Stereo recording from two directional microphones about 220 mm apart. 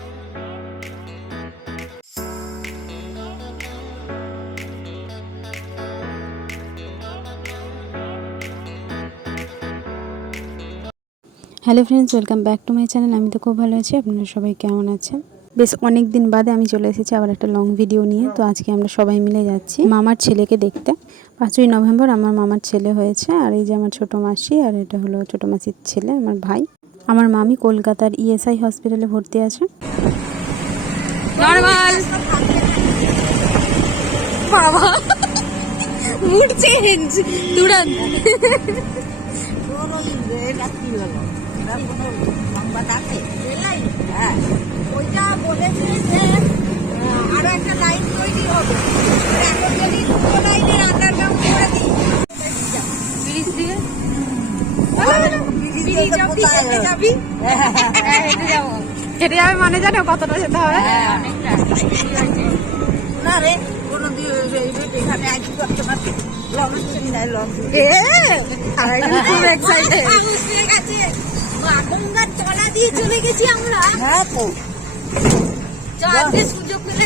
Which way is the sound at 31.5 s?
Centre (ahead or behind).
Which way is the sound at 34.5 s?
10° left (ahead or behind).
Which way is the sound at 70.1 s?
50° left (ahead or behind).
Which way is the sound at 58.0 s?
50° left (ahead or behind).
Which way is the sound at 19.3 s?
40° right (ahead or behind).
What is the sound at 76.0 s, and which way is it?
Speech, 50° left (ahead or behind).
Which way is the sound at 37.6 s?
20° left (ahead or behind).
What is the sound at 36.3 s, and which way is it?
A woman's voice, 30° left (ahead or behind).